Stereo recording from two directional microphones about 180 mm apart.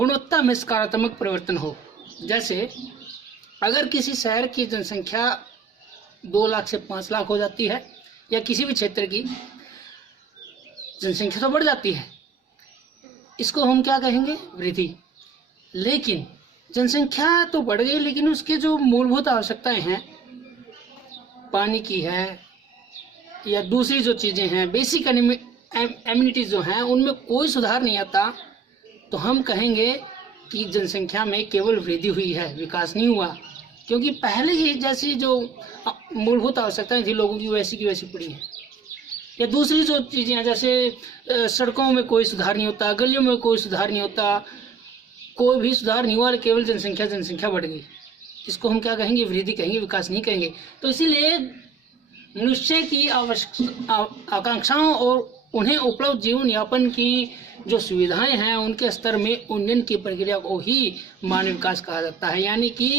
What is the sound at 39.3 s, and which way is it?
A woman's voice, 20° left (ahead or behind).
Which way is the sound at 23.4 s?
20° left (ahead or behind).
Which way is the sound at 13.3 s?
15° left (ahead or behind).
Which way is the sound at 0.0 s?
15° left (ahead or behind).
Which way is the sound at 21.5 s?
15° left (ahead or behind).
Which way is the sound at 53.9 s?
15° left (ahead or behind).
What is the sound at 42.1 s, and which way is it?
Speech, 15° left (ahead or behind).